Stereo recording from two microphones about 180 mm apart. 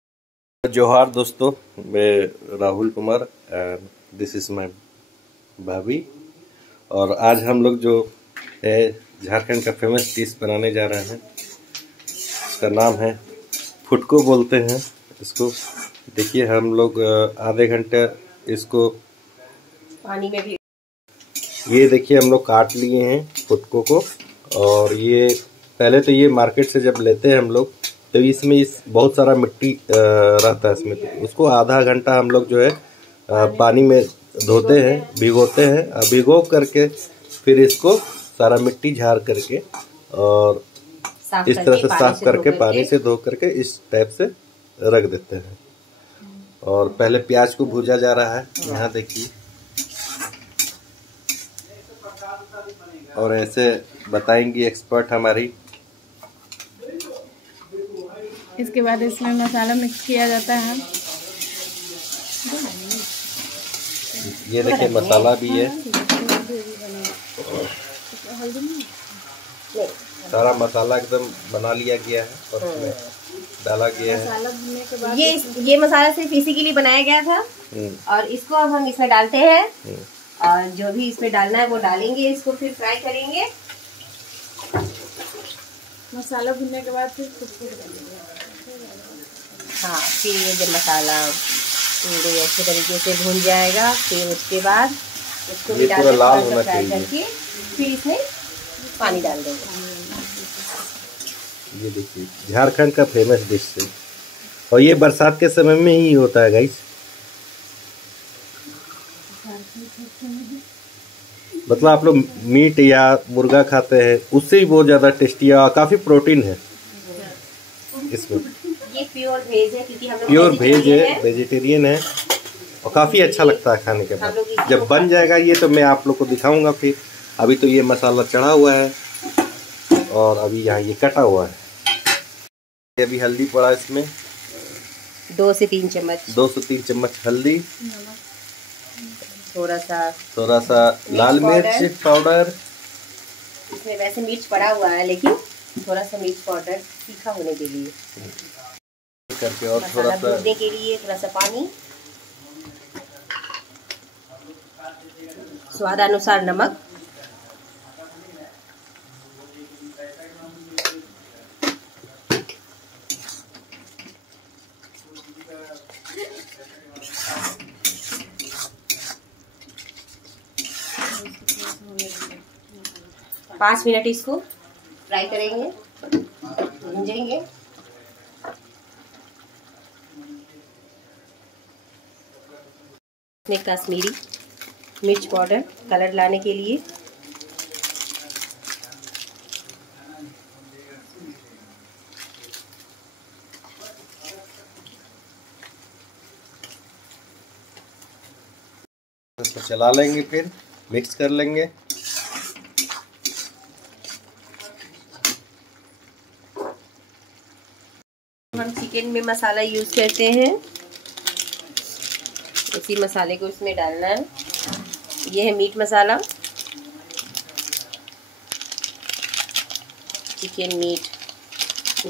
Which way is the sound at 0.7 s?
15° right (ahead or behind).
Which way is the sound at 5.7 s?
25° right (ahead or behind).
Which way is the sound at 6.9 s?
10° right (ahead or behind).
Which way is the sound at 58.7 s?
50° left (ahead or behind).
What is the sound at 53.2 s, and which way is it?
Speech, 15° left (ahead or behind).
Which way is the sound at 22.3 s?
15° left (ahead or behind).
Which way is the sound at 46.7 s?
15° left (ahead or behind).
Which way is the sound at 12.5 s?
15° right (ahead or behind).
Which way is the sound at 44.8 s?
15° left (ahead or behind).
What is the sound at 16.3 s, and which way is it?
Speech, 15° right (ahead or behind).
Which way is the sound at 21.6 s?
15° left (ahead or behind).